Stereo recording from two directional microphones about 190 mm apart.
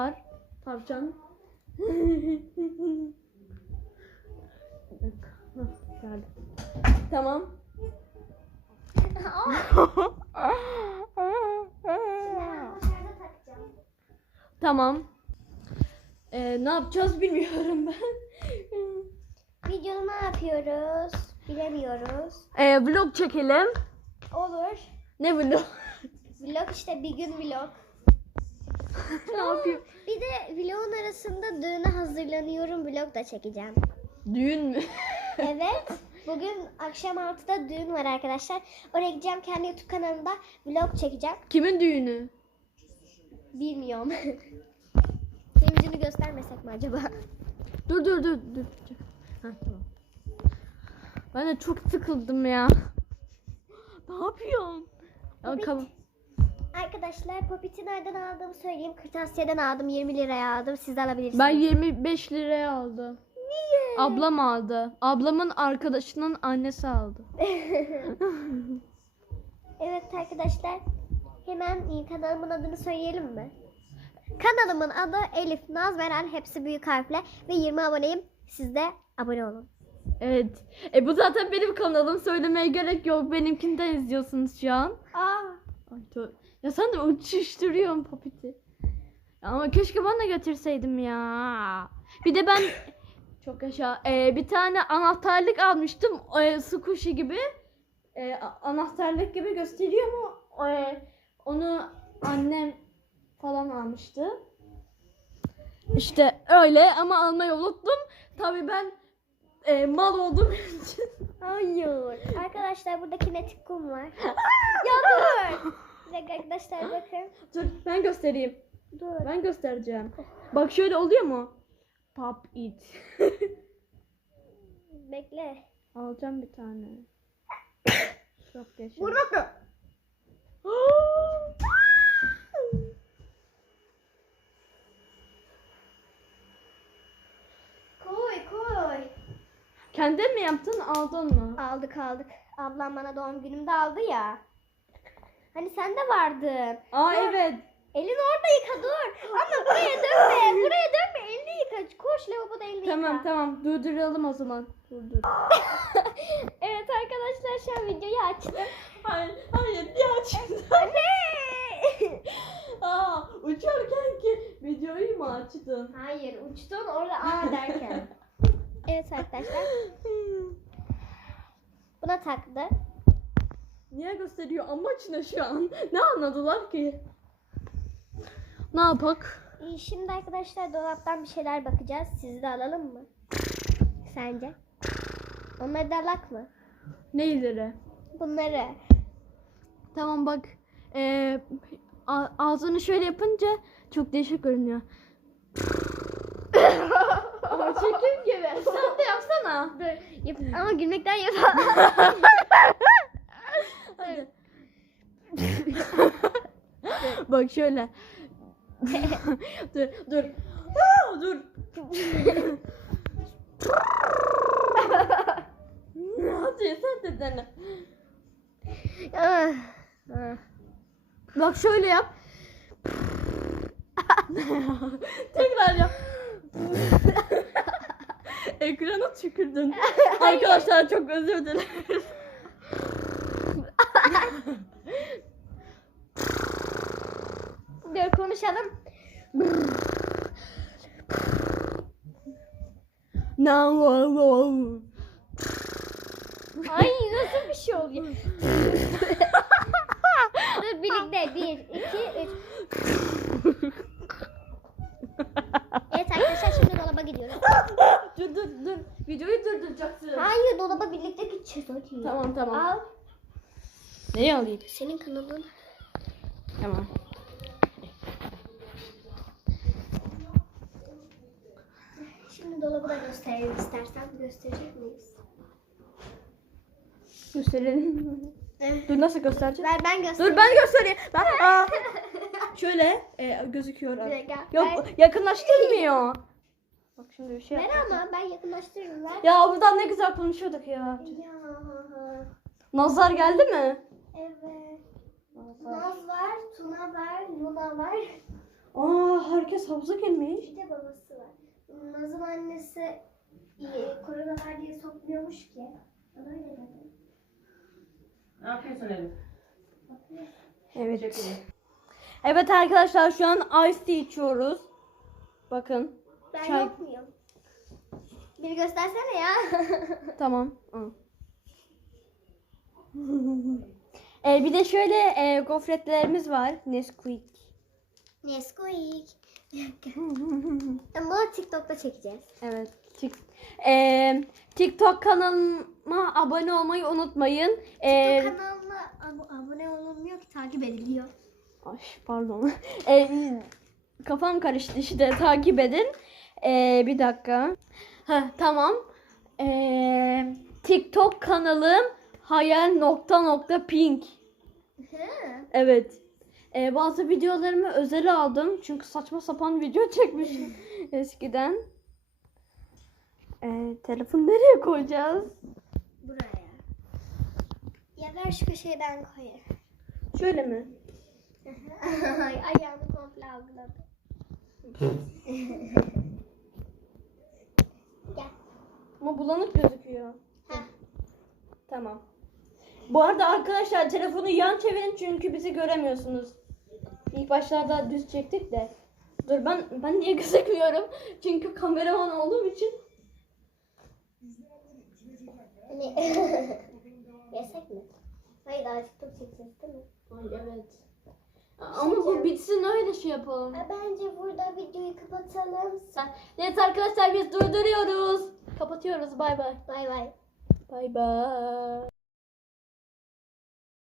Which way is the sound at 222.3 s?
5° left (ahead or behind).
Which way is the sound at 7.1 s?
15° left (ahead or behind).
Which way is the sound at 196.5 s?
5° right (ahead or behind).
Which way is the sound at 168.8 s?
30° left (ahead or behind).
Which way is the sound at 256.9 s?
25° left (ahead or behind).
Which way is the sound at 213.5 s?
15° left (ahead or behind).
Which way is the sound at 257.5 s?
35° right (ahead or behind).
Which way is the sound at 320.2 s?
10° left (ahead or behind).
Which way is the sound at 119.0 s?
10° left (ahead or behind).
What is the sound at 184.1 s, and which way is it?
A woman's voice, 10° left (ahead or behind).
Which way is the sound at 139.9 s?
5° left (ahead or behind).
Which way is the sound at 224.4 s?
5° left (ahead or behind).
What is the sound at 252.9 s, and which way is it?
Fart, 10° left (ahead or behind).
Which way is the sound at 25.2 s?
15° left (ahead or behind).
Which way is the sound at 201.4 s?
15° right (ahead or behind).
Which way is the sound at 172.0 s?
5° left (ahead or behind).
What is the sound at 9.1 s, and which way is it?
Speech, 20° left (ahead or behind).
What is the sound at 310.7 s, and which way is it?
A woman's voice, centre (ahead or behind).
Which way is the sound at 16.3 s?
10° left (ahead or behind).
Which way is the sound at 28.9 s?
10° left (ahead or behind).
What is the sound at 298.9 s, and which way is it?
A woman's voice, 25° right (ahead or behind).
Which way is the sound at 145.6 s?
Centre (ahead or behind).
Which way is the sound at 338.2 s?
55° left (ahead or behind).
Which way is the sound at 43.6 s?
10° left (ahead or behind).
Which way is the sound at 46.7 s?
15° left (ahead or behind).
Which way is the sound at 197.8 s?
Centre (ahead or behind).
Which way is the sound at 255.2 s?
Centre (ahead or behind).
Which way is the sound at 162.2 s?
30° left (ahead or behind).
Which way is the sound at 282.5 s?
35° left (ahead or behind).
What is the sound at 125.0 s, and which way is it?
A child's voice, 5° left (ahead or behind).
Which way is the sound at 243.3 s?
10° left (ahead or behind).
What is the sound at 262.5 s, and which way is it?
Speech, 10° right (ahead or behind).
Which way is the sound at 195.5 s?
10° left (ahead or behind).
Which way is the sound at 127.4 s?
Centre (ahead or behind).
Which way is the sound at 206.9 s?
5° left (ahead or behind).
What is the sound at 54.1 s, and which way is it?
A woman's voice, 5° left (ahead or behind).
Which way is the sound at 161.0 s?
5° left (ahead or behind).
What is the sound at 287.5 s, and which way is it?
A child's voice, 60° left (ahead or behind).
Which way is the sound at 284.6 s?
Centre (ahead or behind).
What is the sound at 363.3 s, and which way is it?
A woman's voice, 5° right (ahead or behind).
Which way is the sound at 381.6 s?
10° right (ahead or behind).